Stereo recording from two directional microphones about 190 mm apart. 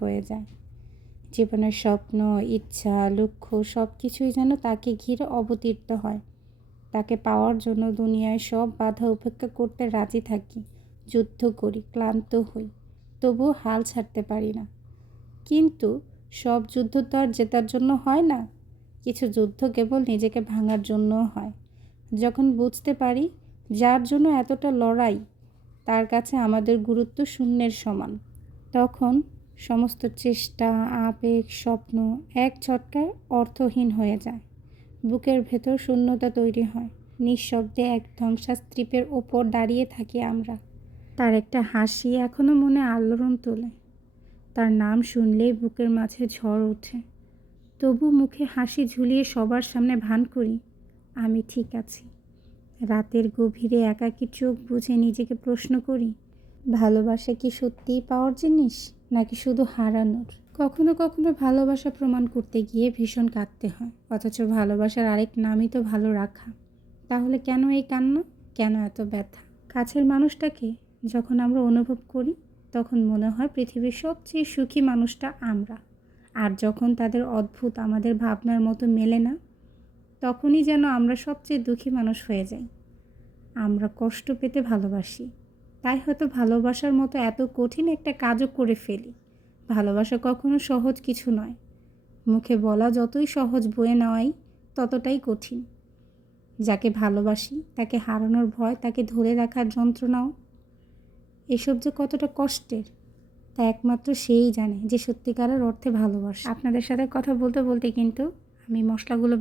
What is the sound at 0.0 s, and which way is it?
A woman's voice, 25° right (ahead or behind).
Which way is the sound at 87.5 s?
15° right (ahead or behind).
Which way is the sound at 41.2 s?
15° right (ahead or behind).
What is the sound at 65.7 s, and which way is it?
A woman's voice, 20° right (ahead or behind).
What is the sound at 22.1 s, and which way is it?
A woman's voice, 30° right (ahead or behind).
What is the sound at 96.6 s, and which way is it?
A woman's voice, 15° right (ahead or behind).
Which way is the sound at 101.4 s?
15° right (ahead or behind).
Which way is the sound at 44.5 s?
10° right (ahead or behind).